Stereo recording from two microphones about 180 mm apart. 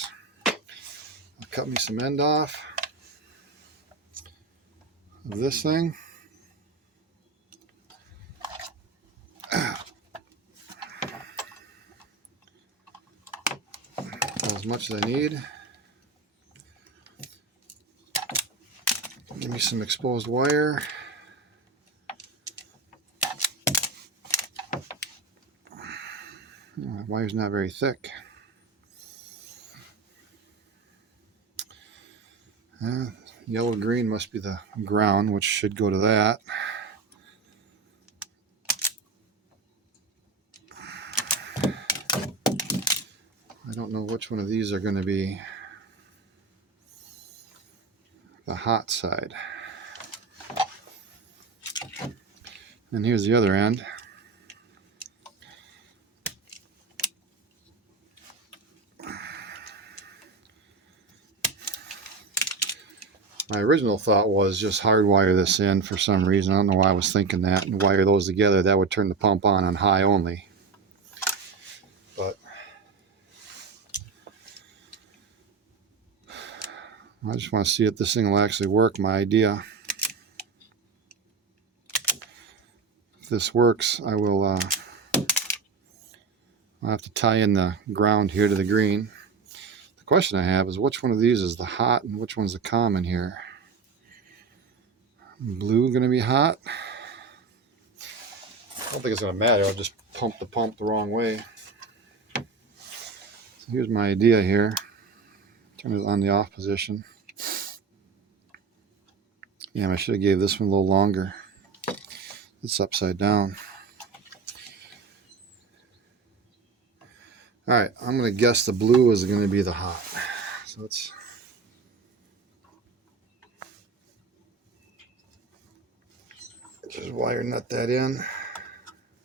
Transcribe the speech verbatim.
I'll cut me some end off of this thing. As much as I need. Give me some exposed wire. The wire's not very thick. Uh, yellow green must be the ground, which should go to that. I don't know which one of these are going to be the hot side. And here's the other end. My original thought was just hardwire this in for some reason. I don't know why I was thinking that, and wire those together. That would turn the pump on on high only. But I just want to see if this thing will actually work. My idea. If this works, I will uh, I'll have to tie in the ground here to the green. The question I have is which one of these is the hot and which one's the common here. Blue going to be hot? I don't think it's going to matter. I'll just pump the pump the wrong way. So here's my idea here. Turn it on the off position. Damn, I should have gave this one a little longer. It's upside down. Alright, I'm going to guess the blue is going to be the hot. So let's... just wire nut that in.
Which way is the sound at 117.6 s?
75° right (ahead or behind).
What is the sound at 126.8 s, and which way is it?
Speech, 50° right (ahead or behind).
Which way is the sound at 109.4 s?
65° right (ahead or behind).